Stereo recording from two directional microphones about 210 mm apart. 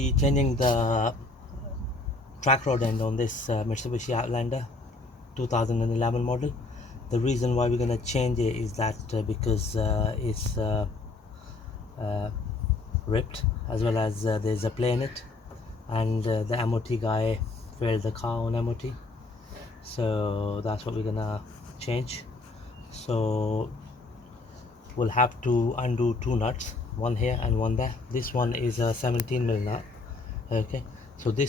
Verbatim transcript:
Changing the track rod end on this uh, Mitsubishi Outlander two thousand eleven model. The reason why we're going to change it is that uh, because uh, it's uh, uh, ripped, as well as uh, there's a play in it, and uh, the M O T guy failed the car on M O T, so that's what we're gonna change. So we'll have to undo two nuts, one here and one there. This one is a seventeen mil nut. Okay, so this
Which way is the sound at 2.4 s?
35° left (ahead or behind).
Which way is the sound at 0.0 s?
35° left (ahead or behind).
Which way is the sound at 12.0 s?
25° left (ahead or behind).